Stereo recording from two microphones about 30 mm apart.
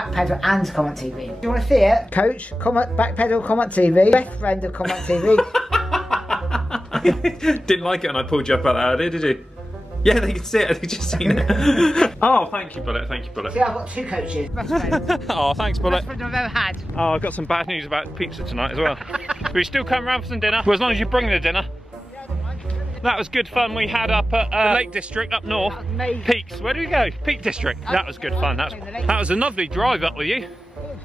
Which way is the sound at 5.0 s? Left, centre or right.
Left.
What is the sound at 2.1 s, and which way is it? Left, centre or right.
A woman's voice, left.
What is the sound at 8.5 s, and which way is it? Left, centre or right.
Speech, centre.